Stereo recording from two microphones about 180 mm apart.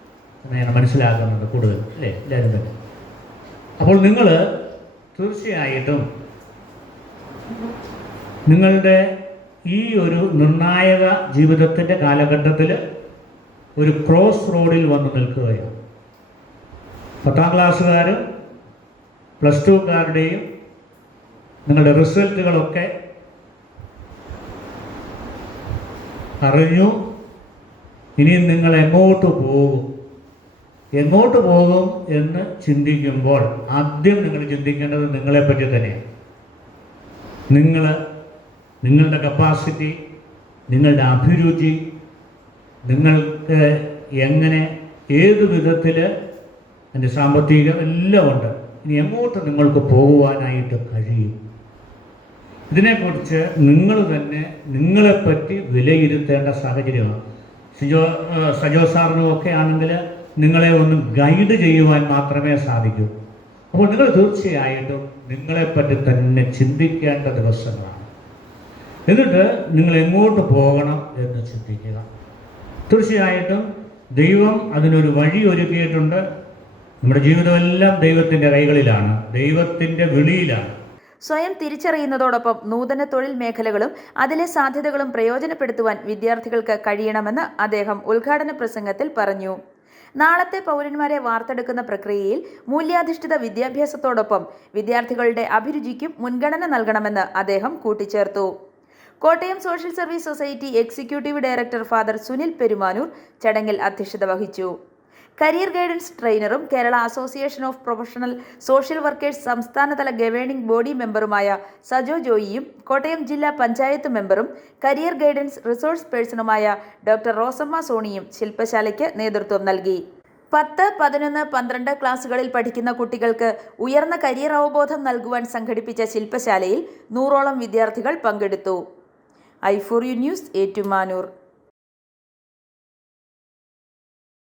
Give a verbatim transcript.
അങ്ങനെയാണ് മനസ്സിലാകുന്നത് കൂടുതൽ, അല്ലേ? എല്ലാവരും തന്നെ. അപ്പോൾ നിങ്ങൾ തീർച്ചയായിട്ടും നിങ്ങളുടെ ഈ ഒരു നിർണായക ജീവിതത്തിൻ്റെ കാലഘട്ടത്തിൽ ഒരു ക്രോസ് റോഡിൽ വന്ന് നിൽക്കുകയാണ്. പത്താം ക്ലാസ്സുകാരും പ്ലസ് ടുക്കാരുടെയും നിങ്ങളുടെ റിസൾട്ടുകളൊക്കെ അറിഞ്ഞു. ഇനിയും നിങ്ങൾ എങ്ങോട്ട് പോകും എങ്ങോട്ട് പോകും എന്ന് ചിന്തിക്കുമ്പോൾ ആദ്യം നിങ്ങൾ ചിന്തിക്കേണ്ടത് നിങ്ങളെപ്പറ്റി തന്നെയാണ്. നിങ്ങൾ നിങ്ങളുടെ കപ്പാസിറ്റി, നിങ്ങളുടെ അഭിരുചി, നിങ്ങൾക്ക് എങ്ങനെ ഏത് വിധത്തിൽ അതിൻ്റെ സാമ്പത്തികം എല്ലാം ഉണ്ട്, ഇനി എങ്ങോട്ട് നിങ്ങൾക്ക് പോകുവാനായിട്ട് കഴിയും. ഇതിനെക്കുറിച്ച് നിങ്ങൾ തന്നെ നിങ്ങളെപ്പറ്റി വിലയിരുത്തേണ്ട സാഹചര്യമാണ്. സിജോ സജോ സാറിനും ഒക്കെ ആണെങ്കിൽ നിങ്ങളെ ഒന്ന് ഗൈഡ് ചെയ്യുവാൻ മാത്രമേ സാധിക്കൂ. അപ്പോൾ നിങ്ങൾ തീർച്ചയായിട്ടും നിങ്ങളെപ്പറ്റി തന്നെ ചിന്തിക്കേണ്ട ദിവസങ്ങളാണ്. എന്നിട്ട് നിങ്ങൾ എങ്ങോട്ട് പോകണം എന്ന് ചിന്തിക്കുക. തീർച്ചയായിട്ടും ദൈവം അതിനൊരു വഴി ഒരുക്കിയിട്ടുണ്ട്. നമ്മുടെ ജീവിതമെല്ലാം ദൈവത്തിൻ്റെ കൈകളിലാണ്, ദൈവത്തിൻ്റെ വിളിയിലാണ്. സ്വയം തിരിച്ചറിയുന്നതോടൊപ്പം നൂതന തൊഴിൽ മേഖലകളും അതിലെ സാധ്യതകളും പ്രയോജനപ്പെടുത്തുവാൻ വിദ്യാർത്ഥികൾക്ക് കഴിയണമെന്ന് അദ്ദേഹം ഉദ്ഘാടന പ്രസംഗത്തിൽ പറഞ്ഞു. നാളത്തെ പൗരന്മാരെ വാർത്തെടുക്കുന്ന പ്രക്രിയയിൽ മൂല്യാധിഷ്ഠിത വിദ്യാഭ്യാസത്തോടൊപ്പം വിദ്യാർത്ഥികളുടെ അഭിരുചിക്കും മുൻഗണന നൽകണമെന്ന് അദ്ദേഹം കൂട്ടിച്ചേർത്തു. Kottayam social service society executive director father Sunil Perumanoor ചടങ്ങിൽ അധ്യക്ഷത വഹിച്ചു. Career guidance ട്രെയിനറും Kerala association of professional social workers സംസ്ഥാനതല ഗവേണിംഗ് ബോഡി മെമ്പറുമായ സജോ ജോയിയും കോട്ടയം ജില്ലാ പഞ്ചായത്ത് മെമ്പറും career guidance resource പേഴ്സണുമായ doctor Rosamma സോണിയും ശില്പശാലയ്ക്ക് നേതൃത്വം നൽകി. പത്ത്, പതിനൊന്ന്, പന്ത്രണ്ട് ക്ലാസുകളിൽ പഠിക്കുന്ന കുട്ടികൾക്ക് ഉയർന്ന കരിയർ അവബോധം നൽകുവാൻ സംഘടിപ്പിച്ച ശില്പശാലയിൽ നൂറോളം വിദ്യാർത്ഥികൾ പങ്കെടുത്തു. I for you news, Ettumanoor.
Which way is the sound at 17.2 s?
60° left (ahead or behind).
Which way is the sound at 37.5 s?
60° left (ahead or behind).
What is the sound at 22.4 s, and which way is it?
A man's voice, 60° left (ahead or behind).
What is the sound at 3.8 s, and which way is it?
A man's voice, 65° left (ahead or behind).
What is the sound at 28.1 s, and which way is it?
A man's voice, 65° left (ahead or behind).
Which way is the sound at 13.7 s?
60° left (ahead or behind).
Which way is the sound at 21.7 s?
65° left (ahead or behind).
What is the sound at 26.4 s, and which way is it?
A man's voice, 65° left (ahead or behind).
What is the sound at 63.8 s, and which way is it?
A man's voice, 65° left (ahead or behind).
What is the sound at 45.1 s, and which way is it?
A man's voice, 65° left (ahead or behind).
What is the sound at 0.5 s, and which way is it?
A man's voice, 60° left (ahead or behind).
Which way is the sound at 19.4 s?
60° left (ahead or behind).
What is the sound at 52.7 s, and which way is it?
A man's voice, 65° left (ahead or behind).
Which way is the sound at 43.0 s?
65° left (ahead or behind).